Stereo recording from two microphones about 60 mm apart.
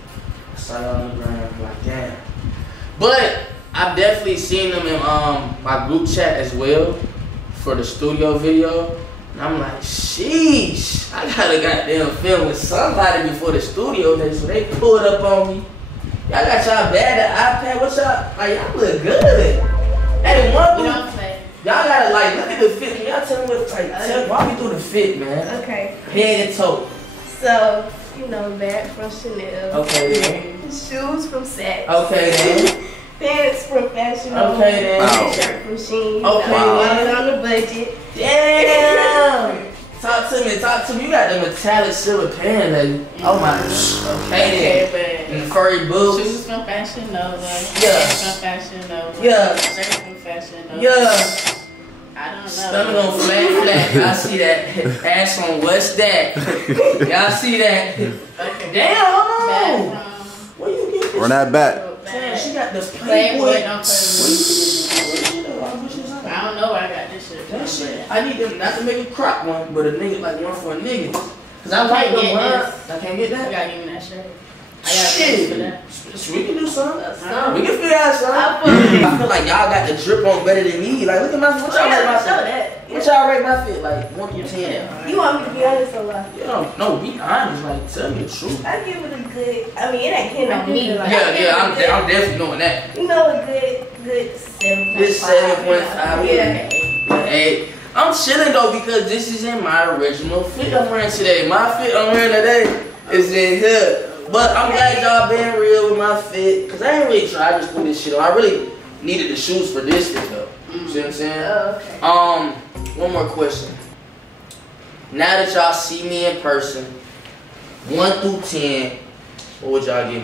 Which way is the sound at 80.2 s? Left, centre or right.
Centre.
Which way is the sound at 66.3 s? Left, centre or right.
Centre.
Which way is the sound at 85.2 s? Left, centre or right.
Centre.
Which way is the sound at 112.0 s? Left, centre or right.
Centre.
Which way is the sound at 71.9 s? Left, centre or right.
Right.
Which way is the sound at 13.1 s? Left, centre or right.
Centre.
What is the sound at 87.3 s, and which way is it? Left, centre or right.
Speech, right.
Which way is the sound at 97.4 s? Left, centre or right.
Centre.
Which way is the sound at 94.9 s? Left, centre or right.
Centre.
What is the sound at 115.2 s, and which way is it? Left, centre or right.
Speech, centre.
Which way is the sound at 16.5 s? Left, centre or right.
Centre.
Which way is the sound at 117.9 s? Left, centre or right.
Centre.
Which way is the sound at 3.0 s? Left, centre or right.
Centre.